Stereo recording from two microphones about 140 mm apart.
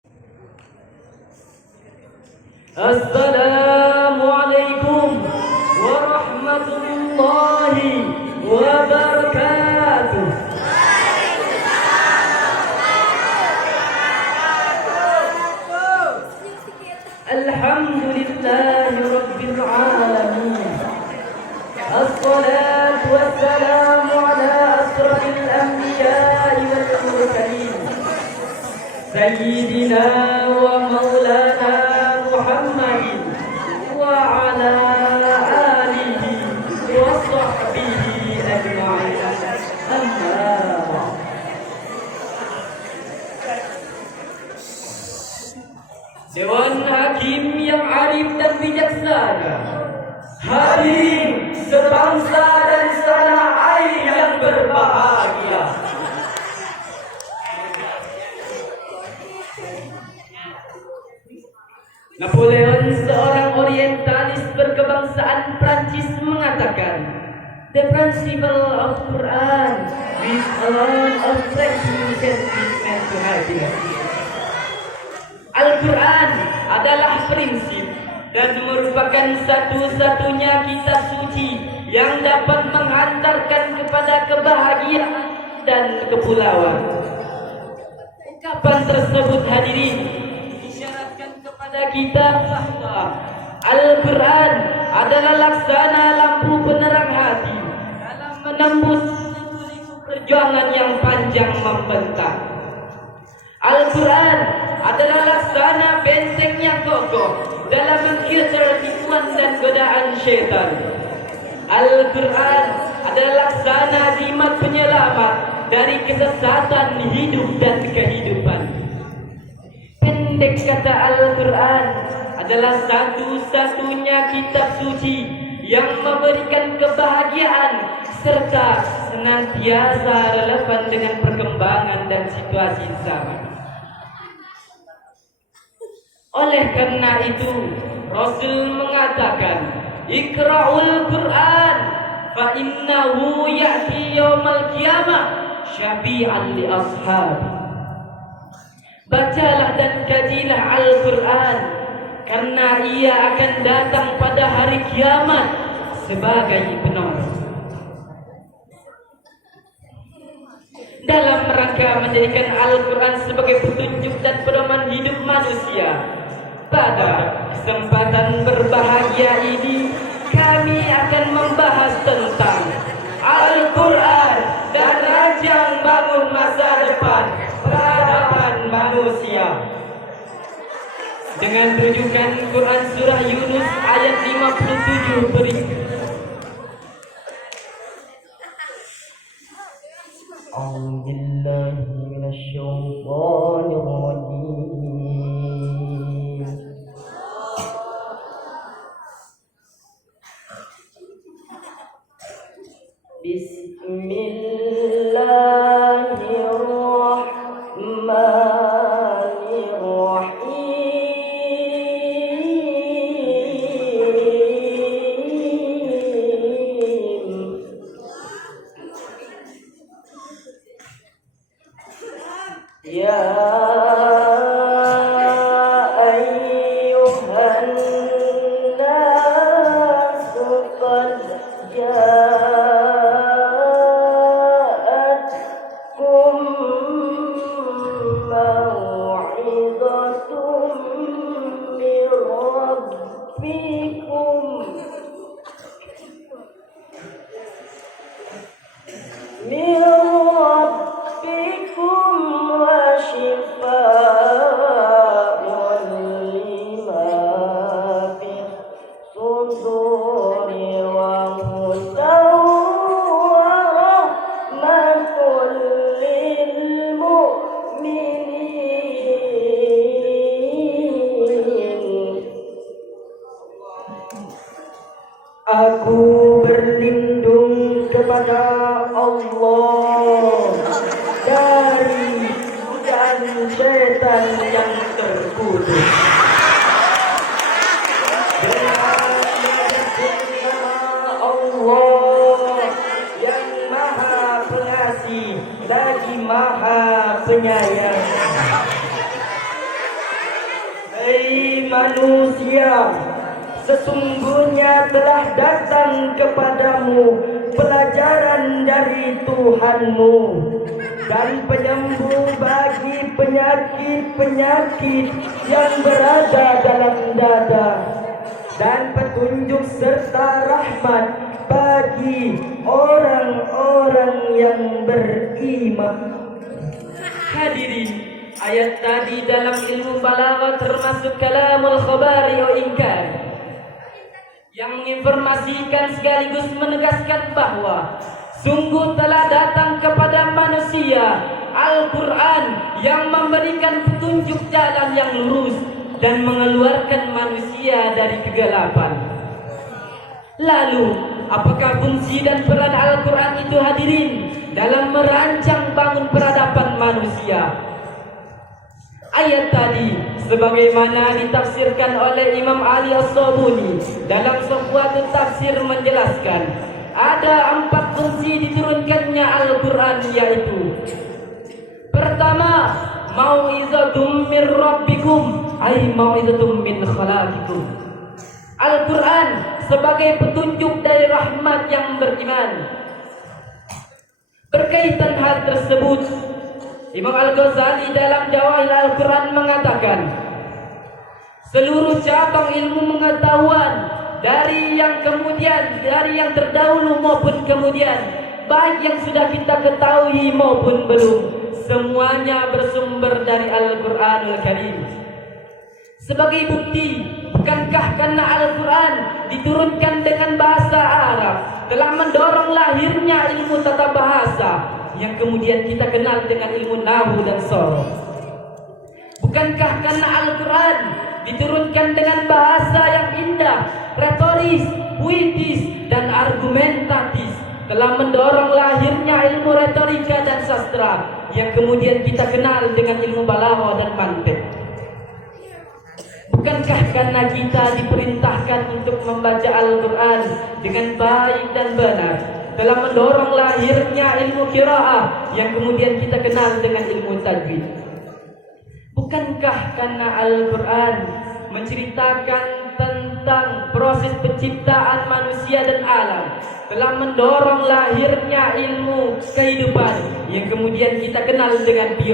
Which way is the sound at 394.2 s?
45° left (ahead or behind).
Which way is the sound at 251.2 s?
45° left (ahead or behind).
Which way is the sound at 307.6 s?
45° left (ahead or behind).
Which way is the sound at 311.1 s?
40° left (ahead or behind).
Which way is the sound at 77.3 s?
40° left (ahead or behind).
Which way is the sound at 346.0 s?
45° left (ahead or behind).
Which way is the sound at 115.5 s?
45° left (ahead or behind).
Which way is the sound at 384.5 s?
40° left (ahead or behind).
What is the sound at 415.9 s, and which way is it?
Speech, 40° left (ahead or behind).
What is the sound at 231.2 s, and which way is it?
Music, 45° left (ahead or behind).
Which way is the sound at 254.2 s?
45° left (ahead or behind).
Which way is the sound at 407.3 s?
40° left (ahead or behind).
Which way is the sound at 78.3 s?
40° left (ahead or behind).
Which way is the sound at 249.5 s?
40° left (ahead or behind).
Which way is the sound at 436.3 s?
40° left (ahead or behind).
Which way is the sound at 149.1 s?
45° left (ahead or behind).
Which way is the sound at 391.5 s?
40° left (ahead or behind).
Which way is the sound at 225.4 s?
40° left (ahead or behind).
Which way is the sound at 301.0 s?
40° left (ahead or behind).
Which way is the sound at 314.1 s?
45° left (ahead or behind).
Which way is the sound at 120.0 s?
40° left (ahead or behind).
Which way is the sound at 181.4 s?
40° left (ahead or behind).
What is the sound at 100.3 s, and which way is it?
Speech, 45° left (ahead or behind).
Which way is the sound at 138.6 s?
40° left (ahead or behind).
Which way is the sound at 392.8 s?
40° left (ahead or behind).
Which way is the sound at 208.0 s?
40° left (ahead or behind).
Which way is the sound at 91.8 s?
40° left (ahead or behind).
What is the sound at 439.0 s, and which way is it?
A man's voice, 40° left (ahead or behind).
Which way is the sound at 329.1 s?
40° left (ahead or behind).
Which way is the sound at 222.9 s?
45° left (ahead or behind).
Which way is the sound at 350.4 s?
40° left (ahead or behind).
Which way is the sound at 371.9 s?
40° left (ahead or behind).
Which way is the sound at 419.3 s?
45° left (ahead or behind).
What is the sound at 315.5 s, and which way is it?
Speech, 40° left (ahead or behind).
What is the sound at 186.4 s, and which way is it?
Thump, 35° left (ahead or behind).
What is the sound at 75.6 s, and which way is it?
Music, 40° left (ahead or behind).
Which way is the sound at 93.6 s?
45° left (ahead or behind).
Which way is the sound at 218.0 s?
65° left (ahead or behind).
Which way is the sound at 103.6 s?
45° left (ahead or behind).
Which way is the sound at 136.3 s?
45° left (ahead or behind).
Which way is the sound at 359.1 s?
40° left (ahead or behind).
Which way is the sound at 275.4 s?
40° left (ahead or behind).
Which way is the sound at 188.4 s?
65° left (ahead or behind).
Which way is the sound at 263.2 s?
45° left (ahead or behind).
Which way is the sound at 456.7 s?
45° left (ahead or behind).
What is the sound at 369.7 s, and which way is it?
A man's voice, 40° left (ahead or behind).